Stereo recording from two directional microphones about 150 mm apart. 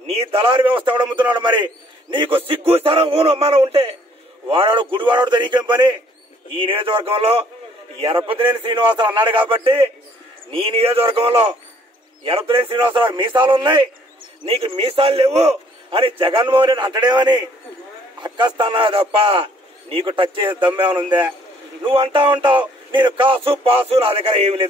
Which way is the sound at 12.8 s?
30° right (ahead or behind).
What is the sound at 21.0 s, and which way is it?
Speech, 30° right (ahead or behind).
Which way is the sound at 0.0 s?
40° right (ahead or behind).